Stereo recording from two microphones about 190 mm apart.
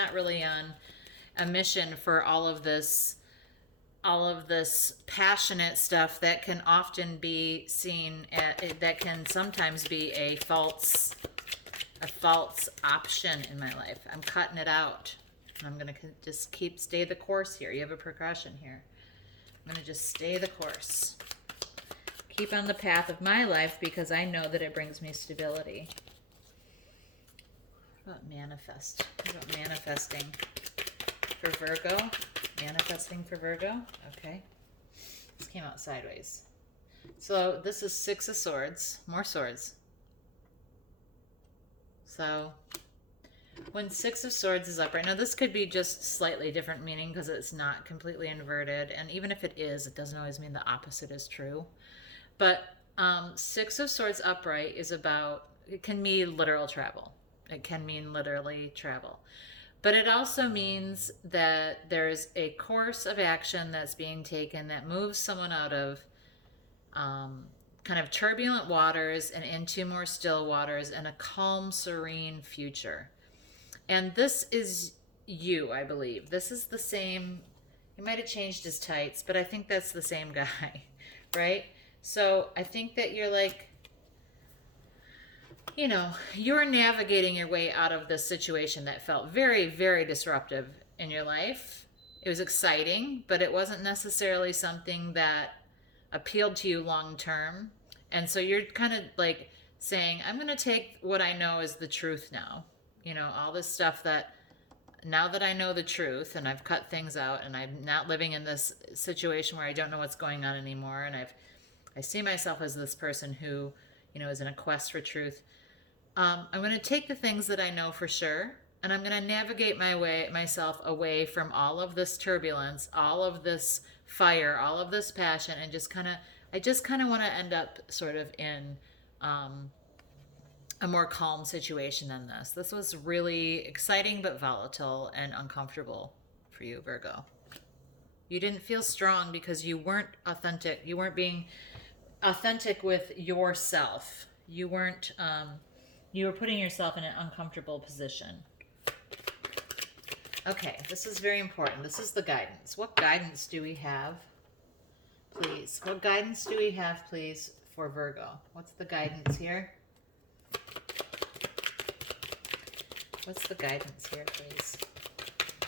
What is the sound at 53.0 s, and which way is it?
A woman's voice, 65° left (ahead or behind).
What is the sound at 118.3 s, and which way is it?
Speech, 65° left (ahead or behind).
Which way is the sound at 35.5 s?
50° left (ahead or behind).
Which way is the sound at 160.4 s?
25° left (ahead or behind).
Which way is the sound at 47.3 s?
65° left (ahead or behind).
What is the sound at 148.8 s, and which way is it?
Shuffling cards, 30° left (ahead or behind).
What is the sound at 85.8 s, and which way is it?
A woman's voice, 55° left (ahead or behind).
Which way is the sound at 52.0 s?
65° left (ahead or behind).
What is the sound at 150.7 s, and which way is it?
Speech, 30° left (ahead or behind).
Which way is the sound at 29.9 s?
35° left (ahead or behind).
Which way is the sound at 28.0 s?
60° left (ahead or behind).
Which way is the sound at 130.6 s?
65° left (ahead or behind).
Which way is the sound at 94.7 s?
65° left (ahead or behind).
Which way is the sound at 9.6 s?
65° left (ahead or behind).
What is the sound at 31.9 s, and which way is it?
Speech, 35° left (ahead or behind).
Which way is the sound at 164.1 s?
30° left (ahead or behind).